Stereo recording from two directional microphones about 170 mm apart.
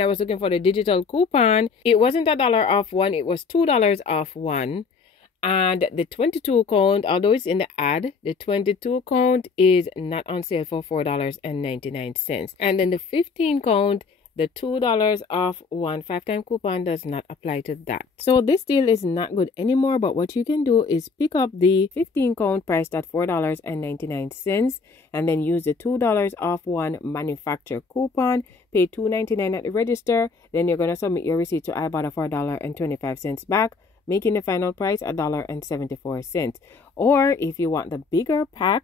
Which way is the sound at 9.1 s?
40° left (ahead or behind).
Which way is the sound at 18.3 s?
20° left (ahead or behind).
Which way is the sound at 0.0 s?
35° left (ahead or behind).